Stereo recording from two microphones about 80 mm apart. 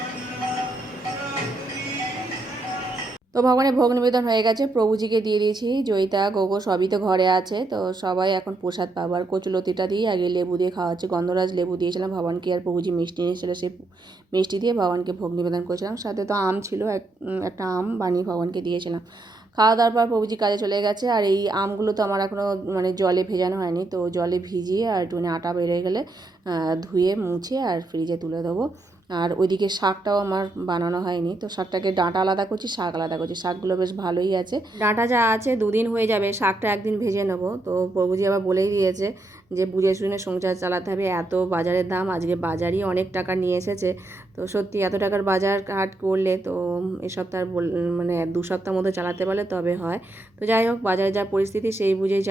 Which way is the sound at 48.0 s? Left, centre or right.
Right.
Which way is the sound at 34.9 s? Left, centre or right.
Right.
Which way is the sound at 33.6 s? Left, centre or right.
Right.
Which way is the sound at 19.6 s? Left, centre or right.
Right.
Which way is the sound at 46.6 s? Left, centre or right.
Centre.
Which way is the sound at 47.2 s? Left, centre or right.
Right.